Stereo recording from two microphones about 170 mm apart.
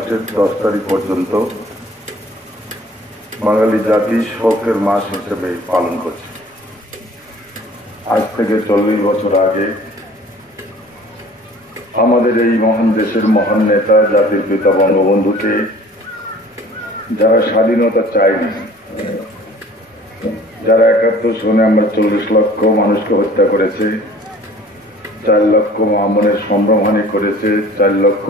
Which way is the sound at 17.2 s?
60° left (ahead or behind).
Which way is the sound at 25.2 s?
60° left (ahead or behind).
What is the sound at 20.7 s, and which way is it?
A man's voice, 65° left (ahead or behind).